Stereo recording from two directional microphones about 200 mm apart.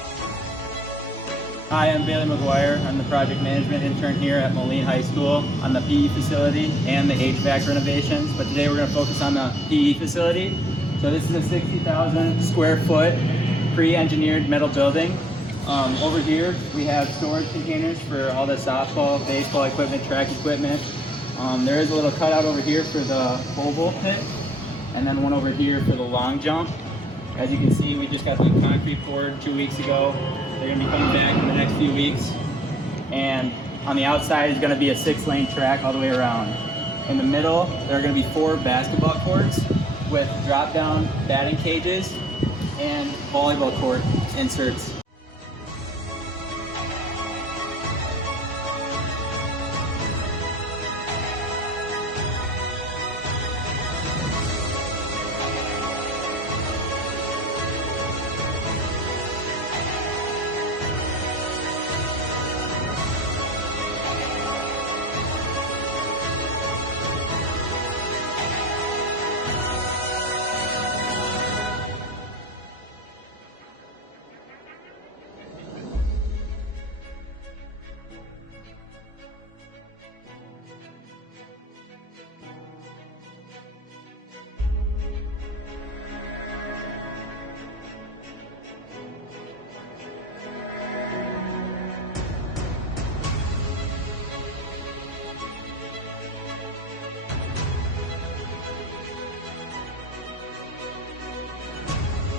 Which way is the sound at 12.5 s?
10° left (ahead or behind).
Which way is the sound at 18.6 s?
10° left (ahead or behind).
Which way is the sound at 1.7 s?
Centre (ahead or behind).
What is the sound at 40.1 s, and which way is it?
Speech, 20° right (ahead or behind).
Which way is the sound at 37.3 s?
15° right (ahead or behind).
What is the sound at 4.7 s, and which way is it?
Speech, centre (ahead or behind).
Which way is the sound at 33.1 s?
5° right (ahead or behind).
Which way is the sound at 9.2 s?
Centre (ahead or behind).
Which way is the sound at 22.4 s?
25° left (ahead or behind).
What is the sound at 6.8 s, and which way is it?
Speech, centre (ahead or behind).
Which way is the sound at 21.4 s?
10° left (ahead or behind).